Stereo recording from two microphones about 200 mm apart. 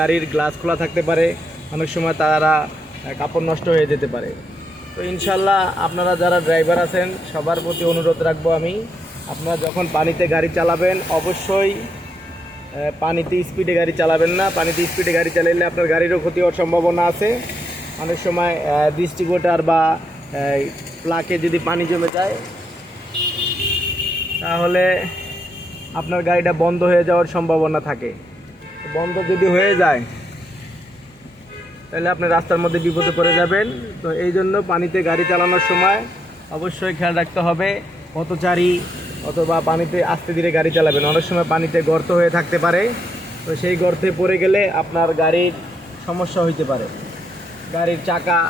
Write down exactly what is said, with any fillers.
গাড়ির গ্লাস খোলা থাকতে পারে, অনেক সময় তারা কাপড় নষ্ট হয়ে যেতে পারে। তো ইনশাল্লাহ আপনারা যারা ড্রাইভার আছেন সবার প্রতি অনুরোধ রাখবো আমি, আপনারা যখন পানিতে গাড়ি চালাবেন অবশ্যই পানিতে স্পিডে গাড়ি চালাবেন না। পানিতে স্পিডে গাড়ি চালালে আপনার গাড়িরও ক্ষতি হওয়ার সম্ভাবনা আছে। অনেক সময় ডিস্ট্রিবিউটার বা প্লাকে যদি পানি জমে যায় তাহলে আপনার গাড়িটা বন্ধ হয়ে যাওয়ার সম্ভাবনা থাকে। বন্ধ যদি হয়ে যায় তাহলে আপনি রাস্তার মধ্যে বিপদে পড়ে যাবেন। তো এই জন্য পানিতে গাড়ি চালানোর সময় অবশ্যই খেয়াল রাখতে হবে পথচারী অথবা পানিতে আস্তে ধীরে গাড়ি চালাবেন। অনেক সময় পানিতে গর্ত হয়ে থাকতে পারে, তো সেই গর্তে পড়ে গেলে আপনার গাড়ির সমস্যা হইতে পারে, গাড়ির চাকা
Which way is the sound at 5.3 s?
5° right (ahead or behind).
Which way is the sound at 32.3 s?
10° right (ahead or behind).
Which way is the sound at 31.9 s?
10° right (ahead or behind).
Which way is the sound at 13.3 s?
15° left (ahead or behind).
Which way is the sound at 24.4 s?
5° right (ahead or behind).